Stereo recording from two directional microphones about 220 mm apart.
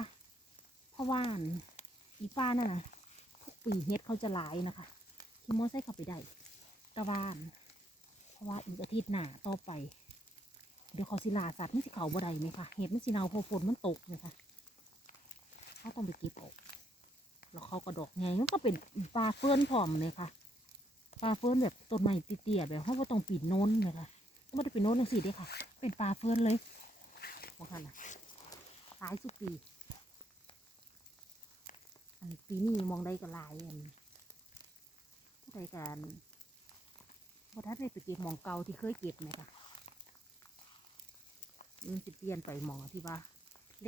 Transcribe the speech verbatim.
เพราะว่าอีป้านั่นน่ะทุกปีเฮ็ดเขาจะหลายนะคะขี่มอไซค์เข้าไปได้ตะวันเพราะว่าอีกอาทิตย์หน้าต่อไปเดี๋ยวเขาสิลาสัตว์มันสิเขาบ่ได้ไหมคะเห็ดมันสิเนาพอฝนมันตกเลยค่ะเขาต้องไปเก็บออกแล้วเขากระดอกไงมันก็เป็นปลาเฟื่อนผอมเลยค่ะปลาเฟื่อนแบบต้นไม้เตี้ยๆแบบเขาก็ต้องปีนโน้นเลยค่ะไม่ได้ปีนโน้นทั้งสี่ด้วยค่ะเป็นปลาเฟื่อนเลยว่ากันนะหลายสุดปีอันปีนี้มองได้ก็หลายอันผู้ใดกันพอถ้าได้ไปเก็บมองเก่าที่เคยเก็บไหมคะมันจะเปลี่ยนไปมองที่ว่า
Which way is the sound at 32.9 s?
10° left (ahead or behind).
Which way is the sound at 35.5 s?
15° left (ahead or behind).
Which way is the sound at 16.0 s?
35° left (ahead or behind).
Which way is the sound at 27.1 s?
45° left (ahead or behind).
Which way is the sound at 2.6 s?
40° left (ahead or behind).